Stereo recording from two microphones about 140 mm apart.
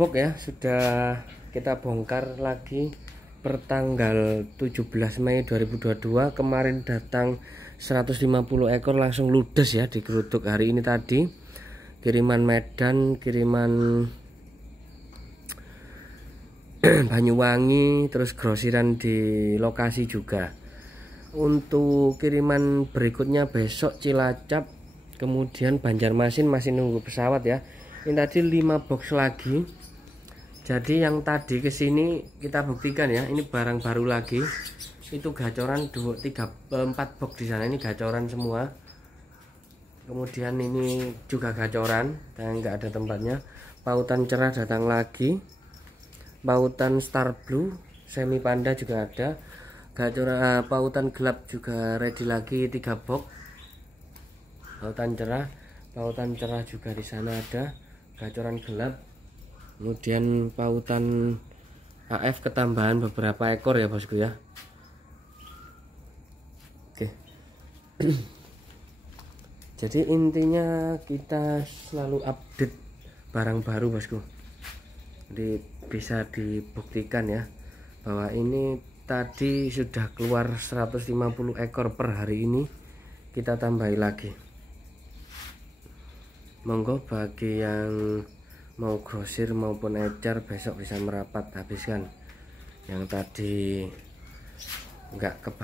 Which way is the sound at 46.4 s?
20° right (ahead or behind).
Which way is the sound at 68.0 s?
35° right (ahead or behind).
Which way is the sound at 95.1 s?
5° right (ahead or behind).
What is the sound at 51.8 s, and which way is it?
Speech, 25° right (ahead or behind).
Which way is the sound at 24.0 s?
30° right (ahead or behind).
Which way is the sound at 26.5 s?
15° right (ahead or behind).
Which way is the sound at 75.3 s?
10° right (ahead or behind).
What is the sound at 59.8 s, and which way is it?
Speech, 65° right (ahead or behind).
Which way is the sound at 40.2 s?
Centre (ahead or behind).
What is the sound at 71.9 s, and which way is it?
Speech, 30° right (ahead or behind).